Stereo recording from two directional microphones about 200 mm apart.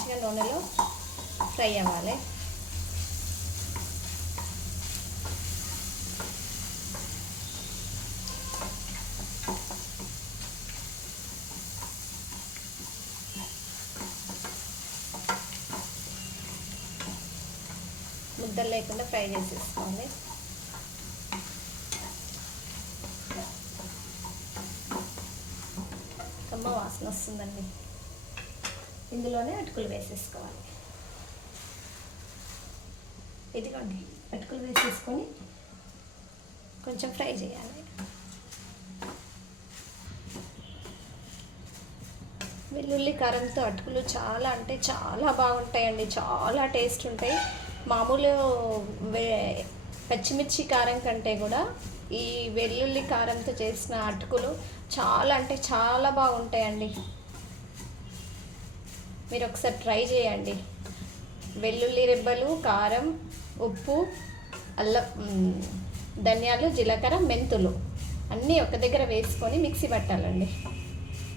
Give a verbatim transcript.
మంచిగా నూనెలో ఫ్రై అవ్వాలి. ముద్దలు లేకుండా ఫ్రై చేసేసుకోవాలి. కమ్మ వాసన వస్తుందండి. ఇందులోనే అటుకులు వేసేసుకోవాలి. ఇదిగోండి అటుకులు వేసేసుకొని కొంచెం ఫ్రై చేయాలి. వెల్లుల్లి కారంతో అటుకులు చాలా అంటే చాలా బాగుంటాయండి. చాలా టేస్ట్ ఉంటాయి. మామూలు వే పచ్చిమిర్చి కారం కంటే కూడా ఈ వెల్లుల్లి కారంతో చేసిన అటుకులు చాలా అంటే చాలా బాగుంటాయండి. మీరు ఒకసారి ట్రై చేయండి. వెల్లుల్లి రెబ్బలు, కారం, ఉప్పు, అల్లం, ధనియాలు, జీలకర్ర, మెంతులు అన్నీ ఒక దగ్గర వేసుకొని మిక్సీ పట్టాలండి.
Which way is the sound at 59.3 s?
25° right (ahead or behind).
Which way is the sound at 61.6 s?
25° right (ahead or behind).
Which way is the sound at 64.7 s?
30° right (ahead or behind).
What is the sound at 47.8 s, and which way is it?
A woman's voice, 25° right (ahead or behind).